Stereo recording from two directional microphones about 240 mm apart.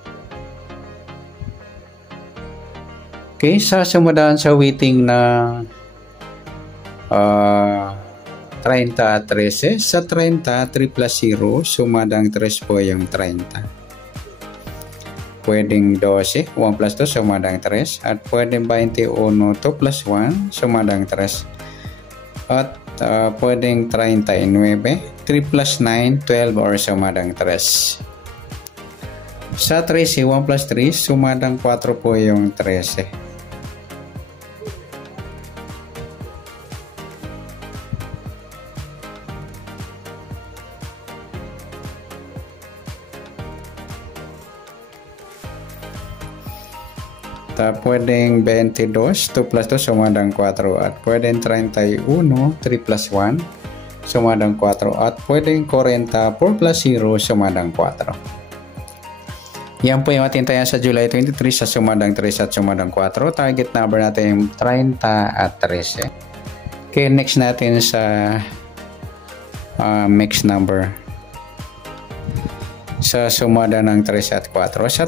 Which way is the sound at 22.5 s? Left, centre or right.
Left.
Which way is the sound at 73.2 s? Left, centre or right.
Left.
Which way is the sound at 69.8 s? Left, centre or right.
Left.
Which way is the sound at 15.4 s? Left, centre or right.
Left.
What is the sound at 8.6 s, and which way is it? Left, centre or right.
Speech, centre.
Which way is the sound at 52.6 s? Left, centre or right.
Centre.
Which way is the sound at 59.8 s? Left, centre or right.
Centre.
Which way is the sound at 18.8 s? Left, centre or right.
Left.